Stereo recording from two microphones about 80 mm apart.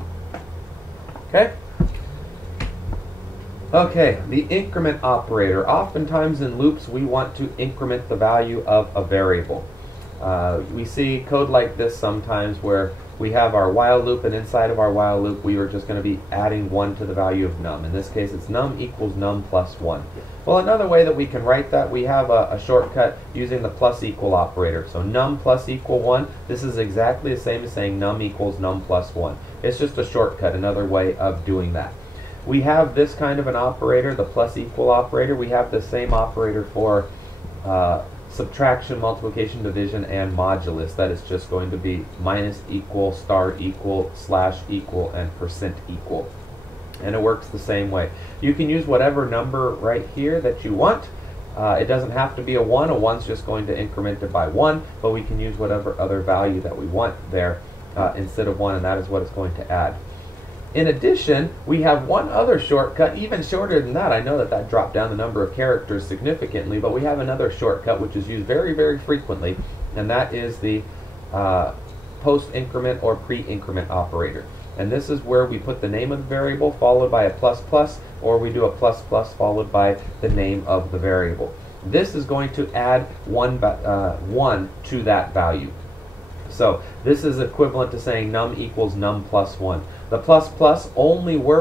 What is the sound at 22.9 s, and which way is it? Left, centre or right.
Speech, left.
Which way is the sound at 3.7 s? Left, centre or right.
Left.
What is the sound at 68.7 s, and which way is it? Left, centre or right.
Speech, left.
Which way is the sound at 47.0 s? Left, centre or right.
Left.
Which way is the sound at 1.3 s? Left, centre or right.
Left.